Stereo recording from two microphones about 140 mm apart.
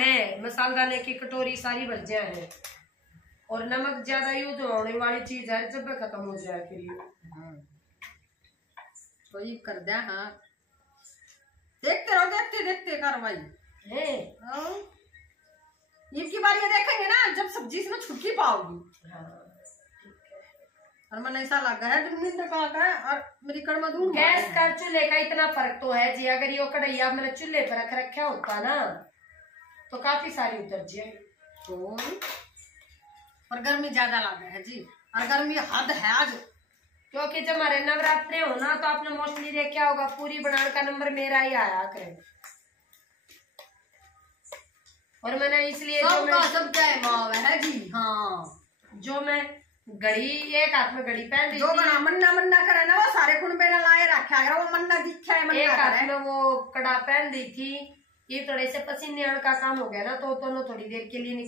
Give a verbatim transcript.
है। मसालदाने की कटोरी सारी भर जाए है और नमक ज्यादा यूज होने वाली चीज है जब खत्म हो जाए फिर तो ये कर दे। हाँ देखते रहो, देखते देखते कार्रवाई है। इनकी बार ये देखेंगे ना जब सब्जी इसमें छुटकी पाओगी। हाँ, और मन ऐसा लगा है जब कहा है और मेरी कड़मा दूर गैस का चूल्हे का इतना फर्क तो है जी। अगर ये कढ़ैया मैंने चूल्हे पर रख रखा होता ना तो काफी सारी उतर जाए तो। पर गर्मी ज्यादा लगा है जी, और गर्मी हद है आज, क्योंकि जब हमारे नवरात्रे हो ना तो आपने मोस्टली देखा होगा पूरी बनाने का नंबर मेरा ही आया करे। और मैंने इसलिए सब का सब क्या है जी। हाँ जो मैं घड़ी एक हाथ में घड़ी पहन रही जो थी, मन्ना मन्ना करे ना वो सारे खुन पे लाए रखा है वो मन्ना दिखा है। एक हाथ में वो कड़ा पहन रही थी, ये थोड़े से पसीने का काम हो गया ना तो दोनों थोड़ी देर के लिए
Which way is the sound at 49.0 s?
Centre (ahead or behind).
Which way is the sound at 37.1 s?
5° left (ahead or behind).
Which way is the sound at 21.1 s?
15° right (ahead or behind).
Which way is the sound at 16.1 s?
15° right (ahead or behind).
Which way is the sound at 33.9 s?
15° right (ahead or behind).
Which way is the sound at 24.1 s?
15° left (ahead or behind).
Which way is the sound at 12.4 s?
20° right (ahead or behind).